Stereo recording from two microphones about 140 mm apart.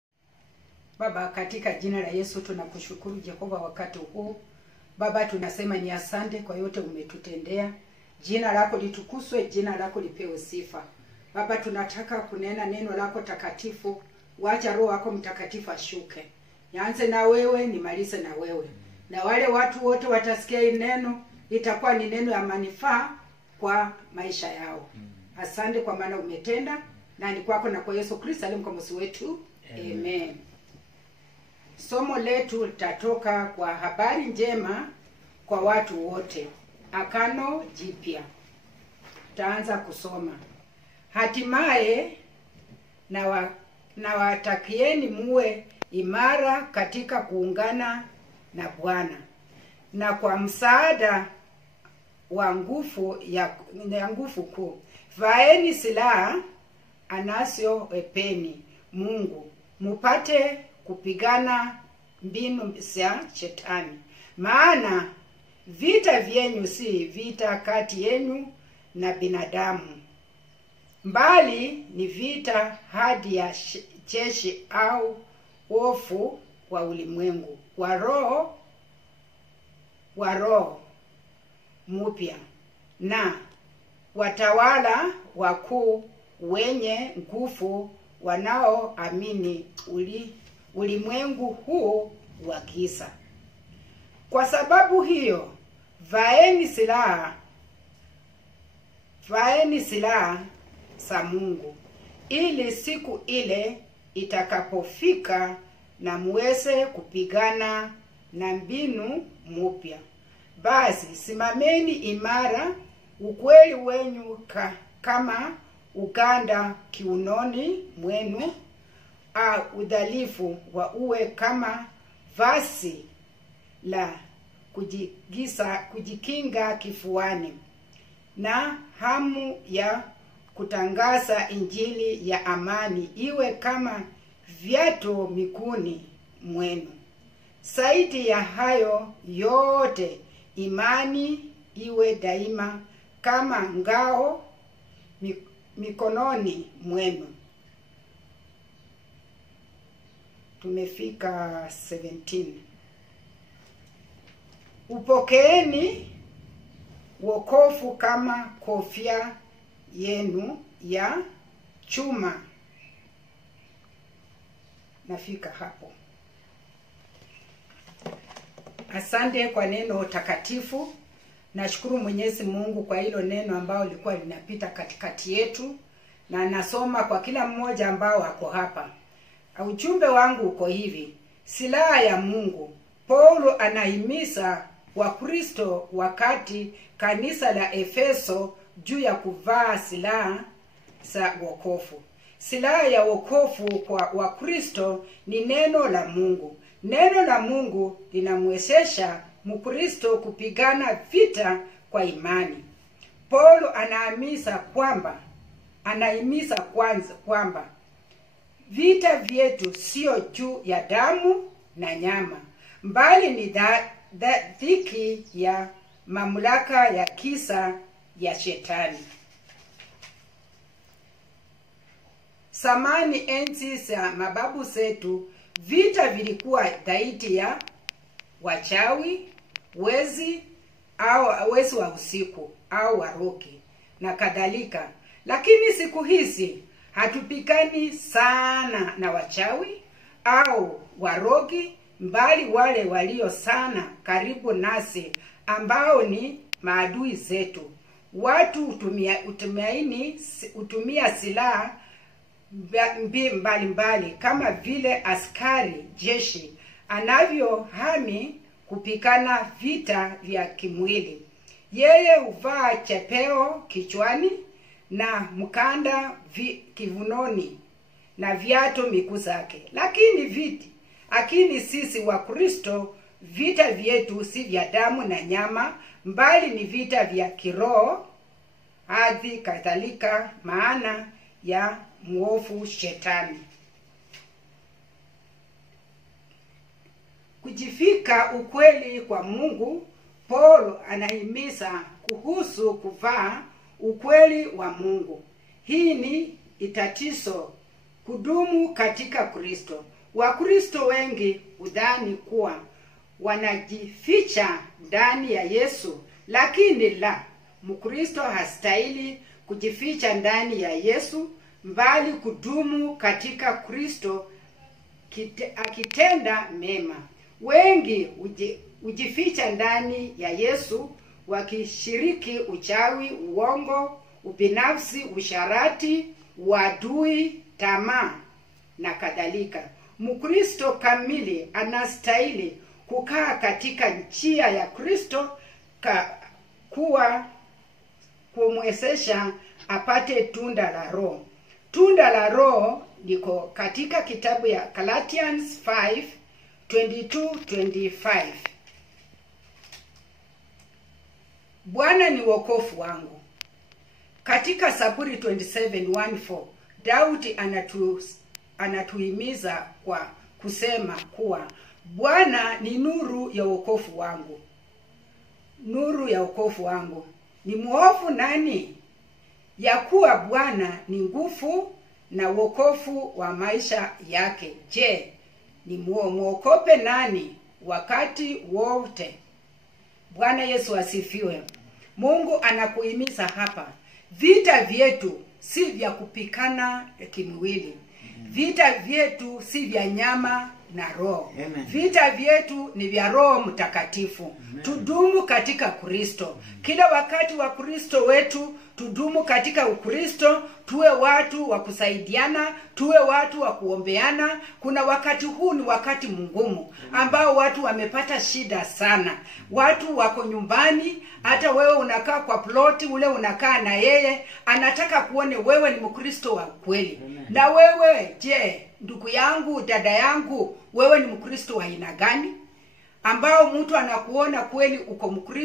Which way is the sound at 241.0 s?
10° left (ahead or behind).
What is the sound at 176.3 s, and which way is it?
Speech, 15° left (ahead or behind).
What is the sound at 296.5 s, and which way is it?
A man's voice, 15° left (ahead or behind).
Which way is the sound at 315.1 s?
15° left (ahead or behind).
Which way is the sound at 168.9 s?
15° left (ahead or behind).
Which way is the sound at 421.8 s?
10° left (ahead or behind).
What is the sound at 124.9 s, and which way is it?
A woman's voice, 10° left (ahead or behind).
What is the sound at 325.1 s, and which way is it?
Speech, 10° left (ahead or behind).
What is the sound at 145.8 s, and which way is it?
Speech, 10° left (ahead or behind).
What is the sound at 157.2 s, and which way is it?
Speech, 15° left (ahead or behind).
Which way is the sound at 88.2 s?
15° left (ahead or behind).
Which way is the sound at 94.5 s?
15° left (ahead or behind).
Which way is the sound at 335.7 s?
10° left (ahead or behind).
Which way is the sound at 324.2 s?
10° right (ahead or behind).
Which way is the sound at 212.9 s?
15° left (ahead or behind).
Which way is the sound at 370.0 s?
15° left (ahead or behind).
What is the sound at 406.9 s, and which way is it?
Speech, 10° left (ahead or behind).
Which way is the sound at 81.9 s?
10° left (ahead or behind).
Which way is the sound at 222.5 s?
15° left (ahead or behind).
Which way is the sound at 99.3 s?
10° left (ahead or behind).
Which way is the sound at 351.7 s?
15° left (ahead or behind).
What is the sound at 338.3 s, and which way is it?
Speech, 10° left (ahead or behind).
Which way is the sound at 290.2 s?
10° left (ahead or behind).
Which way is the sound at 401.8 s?
10° left (ahead or behind).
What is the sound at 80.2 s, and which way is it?
A woman's voice, 10° left (ahead or behind).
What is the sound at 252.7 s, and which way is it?
Speech, 10° left (ahead or behind).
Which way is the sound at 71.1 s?
10° left (ahead or behind).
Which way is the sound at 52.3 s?
10° left (ahead or behind).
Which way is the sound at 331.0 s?
10° left (ahead or behind).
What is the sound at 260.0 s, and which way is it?
Speech, 10° left (ahead or behind).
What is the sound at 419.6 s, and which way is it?
Speech, 10° left (ahead or behind).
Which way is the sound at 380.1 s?
10° left (ahead or behind).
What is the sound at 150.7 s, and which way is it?
Speech, 10° left (ahead or behind).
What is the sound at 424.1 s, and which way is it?
Speech, 10° left (ahead or behind).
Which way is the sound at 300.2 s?
10° left (ahead or behind).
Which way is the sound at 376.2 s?
10° left (ahead or behind).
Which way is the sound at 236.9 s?
15° left (ahead or behind).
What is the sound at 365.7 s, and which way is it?
Speech, 10° left (ahead or behind).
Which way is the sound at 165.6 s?
10° left (ahead or behind).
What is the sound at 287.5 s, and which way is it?
A man's voice, 15° left (ahead or behind).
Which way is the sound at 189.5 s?
10° left (ahead or behind).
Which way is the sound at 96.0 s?
10° left (ahead or behind).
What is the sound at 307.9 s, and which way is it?
Speech, 10° left (ahead or behind).